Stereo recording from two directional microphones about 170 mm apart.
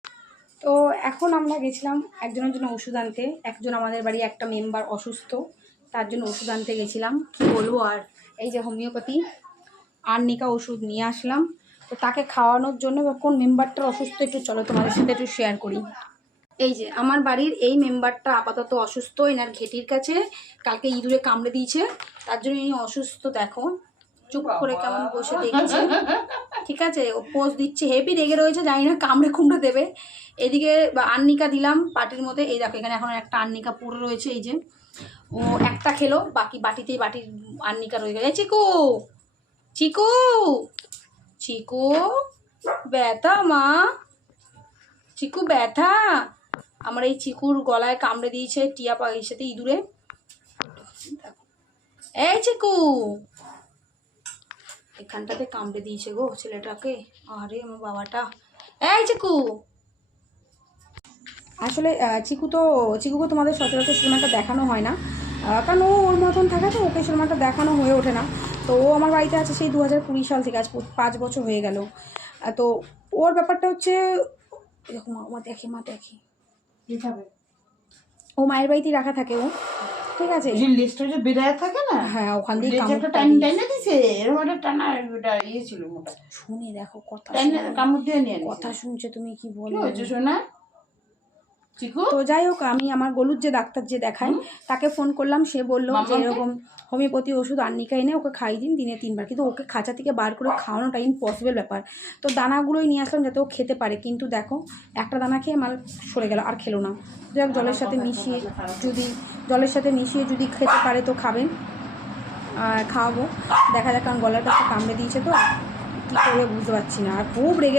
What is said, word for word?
তো এখন আমরা গেছিলাম একজনের জন্য ওষুধ আনতে। একজন আমাদের বাড়ি একটা মেম্বার অসুস্থ, তার জন্য ওষুধ আনতে গেছিলাম। কী বলবো আর, এই যে হোমিওপ্যাথি আর্নিকা ওষুধ নিয়ে আসলাম। তো তাকে খাওয়ানোর জন্য কোন মেম্বারটার অসুস্থ একটু চলো তোমাদের সাথে একটু শেয়ার করি। এই যে আমার বাড়ির এই মেম্বারটা আপাতত অসুস্থ, এনার ঘেটির কাছে কালকে ইঁদুরে কামড়ে দিয়েছে, তার জন্য ইনি অসুস্থ। দেখো চুপ করে কেমন বসে দেখছে, ঠিক আছে, ও পোজ দিচ্ছে, হেভি রেগে রয়েছে, জানি না কামড়ে কুমড়ে দেবে। এদিকে আর্নিকা দিলাম পাটির মধ্যে, এই দেখো এখানে এখন একটা আর্নিকা পড়ে রয়েছে। এই যে ও একটা খেলো, বাকি বাটিতেই বাটির আর্নিকা রয়ে গেছে। চিকু চিকু চিকু ব্যথা মা, চিকু ব্যথা। আমার এই চিকুর গলায় কামড়ে দিয়েছে টিয়া পাখির সাথে ইঁদুরে। এই চিকু এখানটাতে কামড়ে দিয়েছে গো ছেলেটাকে, আরে আমার বাবাটা। এই চিকু আসলে চিকু তো চিকুকে তোমাদের সচরাচর সিনেমাটা দেখানো হয় না, কারণ ও ওর মতন থাকে, তো ওকে সিনেমাটা দেখানো হয়ে ওঠে না। তো ও আমার বাড়িতে আছে সেই দু হাজার কুড়ি সাল থেকে, আজ পাঁচ বছর হয়ে গেল। তো ওর ব্যাপারটা হচ্ছে এরকম, মা দেখে মা দেখে ও মায়ের বাড়িতেই রাখা থাকে ও, ঠিক আছে, থাকে না, হ্যাঁ ওখান দিয়ে শুনে দেখো কথা কথা শুনছে তুমি কি বলো শোনা। তো যাই হোক, আমি আমার গলুর যে ডাক্তার যে দেখায় তাকে ফোন করলাম, সে বললো যে এরকম হোমিওপ্যাথি ওষুধ আর্নিকা এনে ওকে খাইয়ে দিন দিনে তিনবার, কিন্তু ওকে খাঁচা থেকে বার করে খাওয়ানোটা ইম্পসিবল ব্যাপার। তো দানাগুলোই নিয়ে আসলাম যাতে ও খেতে পারে, কিন্তু দেখো একটা দানা খেয়ে আমার সরে গেল, আর খেলো না। যাই হোক জলের সাথে মিশিয়ে যদি জলের সাথে মিশিয়ে যদি খেতে পারে তো খাবেন, আর খাওয়াবো, দেখা যাক, কারণ গলাটা কামড়ে দিয়েছে তো কী করবে বুঝতে পারছি না, আর খুব রেগে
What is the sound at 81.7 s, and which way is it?
A woman's voice, 15° left (ahead or behind).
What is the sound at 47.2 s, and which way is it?
Speech, 5° left (ahead or behind).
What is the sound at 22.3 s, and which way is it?
A woman's voice, centre (ahead or behind).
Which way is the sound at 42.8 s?
10° left (ahead or behind).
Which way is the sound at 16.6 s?
10° right (ahead or behind).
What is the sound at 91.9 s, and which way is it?
A woman's voice, 10° left (ahead or behind).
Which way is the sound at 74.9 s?
15° left (ahead or behind).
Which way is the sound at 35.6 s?
15° left (ahead or behind).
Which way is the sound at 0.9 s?
15° left (ahead or behind).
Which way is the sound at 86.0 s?
15° left (ahead or behind).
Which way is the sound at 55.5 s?
30° right (ahead or behind).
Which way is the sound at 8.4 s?
10° left (ahead or behind).